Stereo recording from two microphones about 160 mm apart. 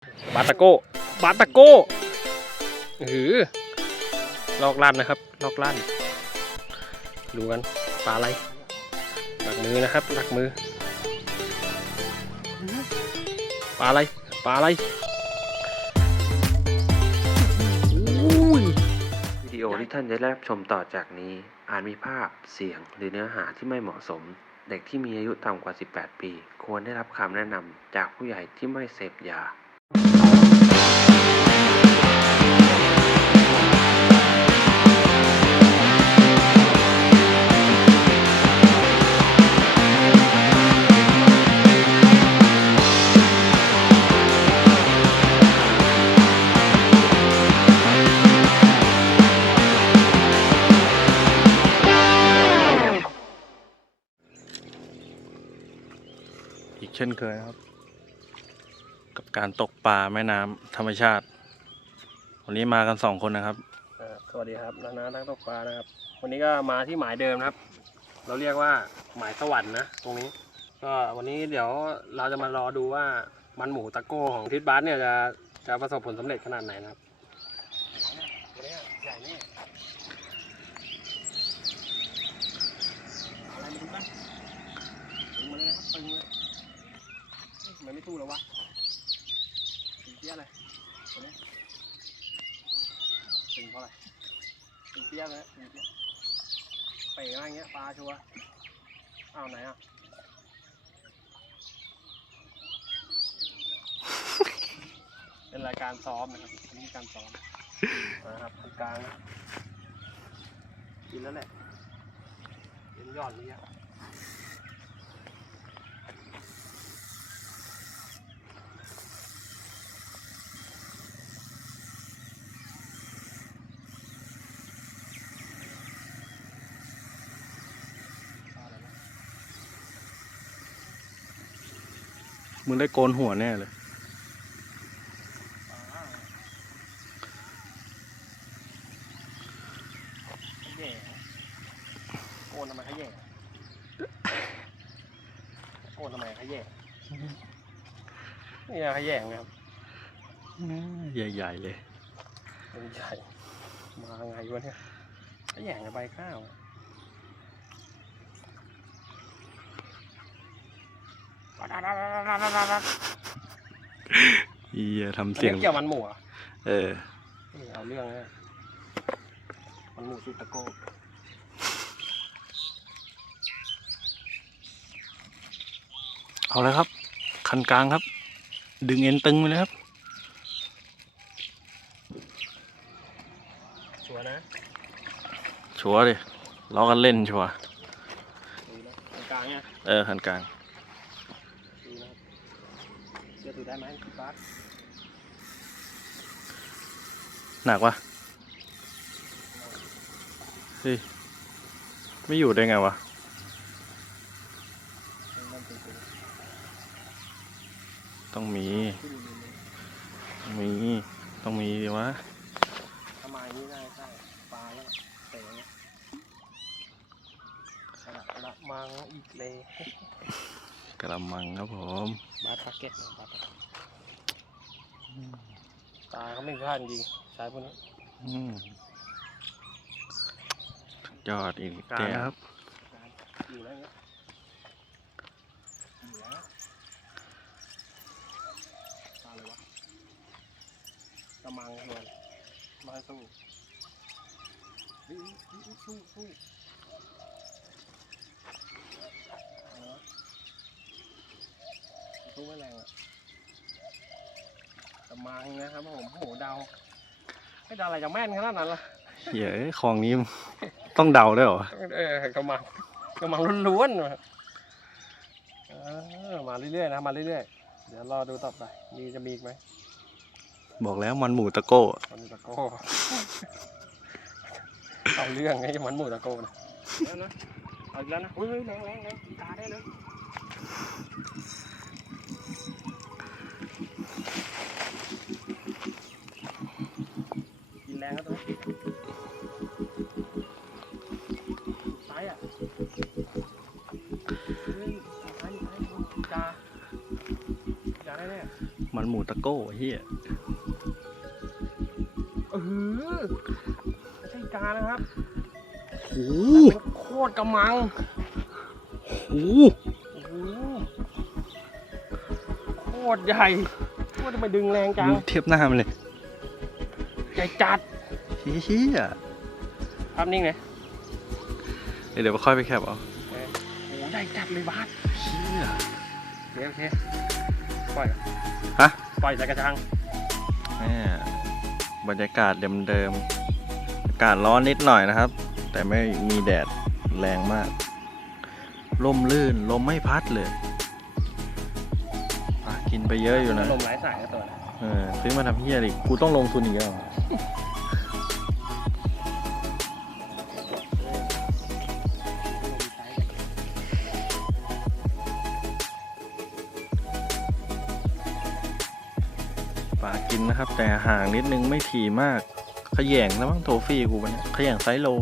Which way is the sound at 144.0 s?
10° left (ahead or behind).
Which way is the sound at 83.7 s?
5° left (ahead or behind).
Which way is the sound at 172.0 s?
65° right (ahead or behind).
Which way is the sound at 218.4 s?
10° right (ahead or behind).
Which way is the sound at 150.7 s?
5° right (ahead or behind).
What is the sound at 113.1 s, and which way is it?
Speech, centre (ahead or behind).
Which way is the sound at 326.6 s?
15° right (ahead or behind).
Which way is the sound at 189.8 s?
5° right (ahead or behind).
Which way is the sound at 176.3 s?
5° right (ahead or behind).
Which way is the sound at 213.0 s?
10° right (ahead or behind).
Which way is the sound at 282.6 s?
20° right (ahead or behind).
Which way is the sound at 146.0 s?
5° left (ahead or behind).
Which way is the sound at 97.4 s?
15° right (ahead or behind).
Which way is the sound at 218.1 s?
5° left (ahead or behind).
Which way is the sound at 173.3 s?
45° left (ahead or behind).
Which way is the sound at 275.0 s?
Centre (ahead or behind).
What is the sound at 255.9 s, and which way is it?
Speech, 15° right (ahead or behind).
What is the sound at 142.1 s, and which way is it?
Snake, centre (ahead or behind).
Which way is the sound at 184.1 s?
70° right (ahead or behind).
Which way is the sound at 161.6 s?
5° right (ahead or behind).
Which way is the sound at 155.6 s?
20° right (ahead or behind).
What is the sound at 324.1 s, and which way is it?
Speech, centre (ahead or behind).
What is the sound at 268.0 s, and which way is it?
Speech, 20° right (ahead or behind).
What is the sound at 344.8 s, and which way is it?
Speech, 5° left (ahead or behind).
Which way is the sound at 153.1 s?
Centre (ahead or behind).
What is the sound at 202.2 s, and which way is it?
Speech, 10° left (ahead or behind).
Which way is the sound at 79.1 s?
25° right (ahead or behind).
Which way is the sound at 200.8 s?
5° left (ahead or behind).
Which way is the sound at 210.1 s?
10° right (ahead or behind).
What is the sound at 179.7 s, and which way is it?
Chicken, 70° right (ahead or behind).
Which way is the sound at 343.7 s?
75° right (ahead or behind).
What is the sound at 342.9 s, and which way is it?
Speech, 5° left (ahead or behind).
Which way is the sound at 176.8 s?
70° right (ahead or behind).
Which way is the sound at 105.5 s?
5° right (ahead or behind).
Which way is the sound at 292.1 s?
20° right (ahead or behind).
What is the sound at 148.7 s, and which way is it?
Speech, 5° right (ahead or behind).